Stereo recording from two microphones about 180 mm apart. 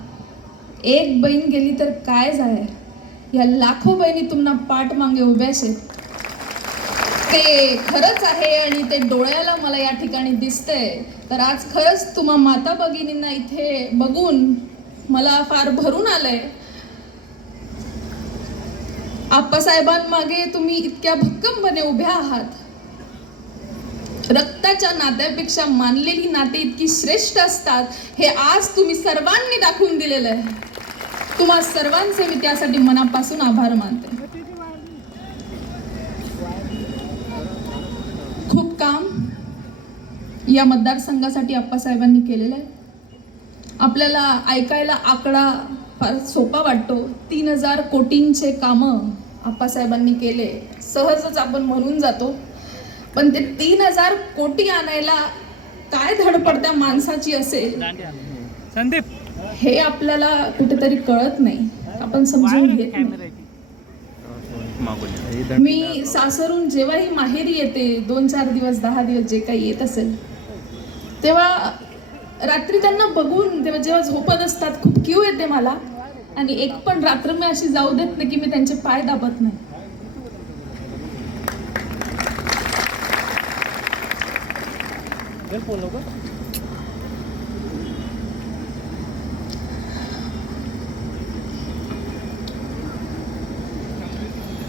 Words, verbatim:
एक बहीण गेली तर काय जाय, या लाखो बहिणी तुम्हाला पाठ मागे उभ्या आहेत. ते खरंच आहे आणि ते डोळ्याला मला या ठिकाणी दिसतंय. तर आज खरंच तुम्हा माता भगिनींना इथे बघून मला फार भरून आलंय. आप्पासाहेबांमागे तुम्ही इतक्या भक्कमपणे उभ्या आहात. रक्ताच्या नात्यापेक्षा मानलेली नाते इतकी श्रेष्ठ असतात हे आज तुम्ही सर्वांनी दाखवून दिलेलं आहे. तुम्हा सर्वांचे मी त्यासाठी मनापासून आभार मानते. खूप काम या मतदारसंघासाठी आप्पासाहेबांनी केलेलं आहे. आपल्याला ऐकायला आकडा फार सोपा वाटतो. तीन हजार कोटींचे कामं आप्पासाहेबांनी केले, सहजच आपण म्हणून जातो. पण ते तीन हजार कोटी आणायला काय धडपडत्या माणसाची असेल संदीप हे आपल्याला कुठेतरी कळत नाही, आपण समजून घेत नाही. मी सासरून जेव्हाही माहेरी येते, दोन चार दिवस दहा दिवस जे काही येत असेल, तेव्हा रात्री त्यांना बघून तेव्हा जेव्हा झोपत असतात खूप क्यू येते मला. आणि एक पण रात्र मी अशी जाऊ देत नाही की मी त्यांचे पाय दाबत नाही.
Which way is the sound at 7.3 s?
50° right (ahead or behind).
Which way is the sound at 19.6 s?
45° right (ahead or behind).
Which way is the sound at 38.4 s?
45° right (ahead or behind).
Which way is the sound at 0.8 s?
45° right (ahead or behind).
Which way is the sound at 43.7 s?
50° right (ahead or behind).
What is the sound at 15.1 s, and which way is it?
A woman's voice, 50° right (ahead or behind).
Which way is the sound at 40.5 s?
45° right (ahead or behind).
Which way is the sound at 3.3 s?
45° right (ahead or behind).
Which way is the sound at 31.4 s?
50° right (ahead or behind).